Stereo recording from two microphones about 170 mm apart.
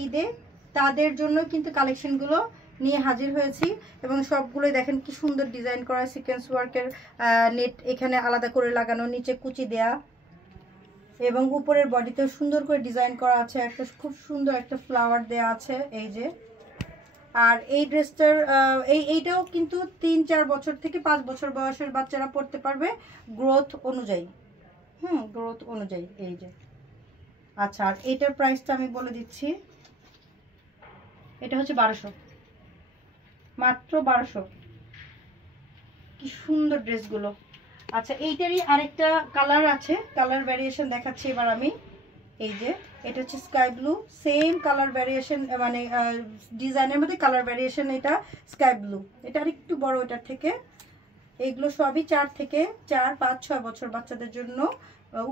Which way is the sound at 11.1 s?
15° right (ahead or behind).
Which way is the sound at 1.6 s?
15° right (ahead or behind).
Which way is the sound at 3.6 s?
Centre (ahead or behind).